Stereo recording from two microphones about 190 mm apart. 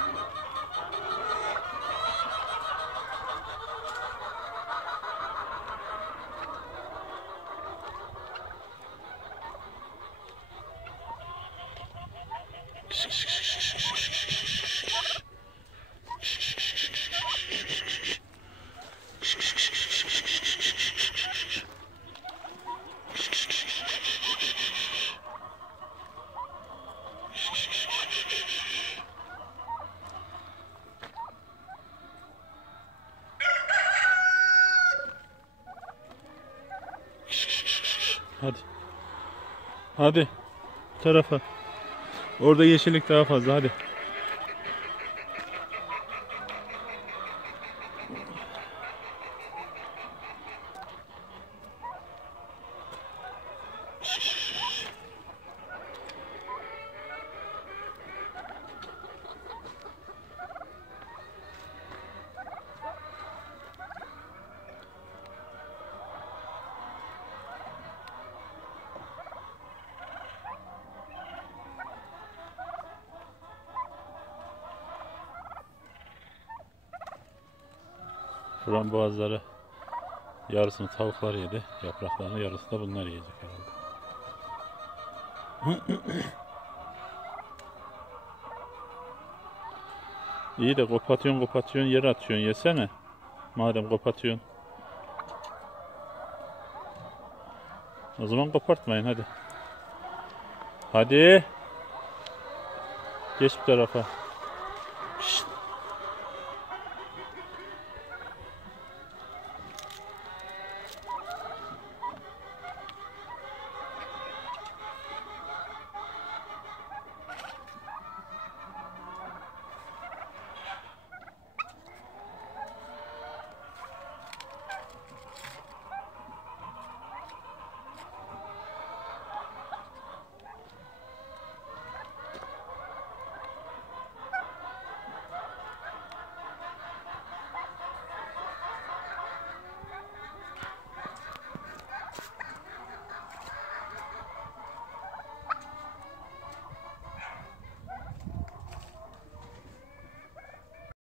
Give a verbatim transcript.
Hadi. Hadi. Bu tarafa. Orada yeşillik daha fazla. Hadi. Frambuazları yarısını tavuklar yedi, yapraklarını yarısı da bunlar yiyecek herhalde. İyi de kopatıyorsun kopatıyorsun yere atıyorsun, yesene. Madem kopatıyorsun. O zaman kopartmayın hadi. Hadi. Geç bu tarafa. Şşt.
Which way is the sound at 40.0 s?
5° left (ahead or behind).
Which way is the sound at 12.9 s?
Centre (ahead or behind).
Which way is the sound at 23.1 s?
Centre (ahead or behind).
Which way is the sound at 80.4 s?
5° left (ahead or behind).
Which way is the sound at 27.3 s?
5° left (ahead or behind).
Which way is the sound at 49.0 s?
35° right (ahead or behind).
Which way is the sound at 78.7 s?
5° left (ahead or behind).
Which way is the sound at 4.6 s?
15° left (ahead or behind).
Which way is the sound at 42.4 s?
Centre (ahead or behind).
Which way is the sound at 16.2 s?
5° left (ahead or behind).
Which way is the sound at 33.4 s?
45° right (ahead or behind).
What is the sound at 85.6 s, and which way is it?
Speech, 10° left (ahead or behind).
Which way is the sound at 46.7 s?
35° right (ahead or behind).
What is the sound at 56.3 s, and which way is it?
Music, 50° right (ahead or behind).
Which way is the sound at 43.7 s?
50° right (ahead or behind).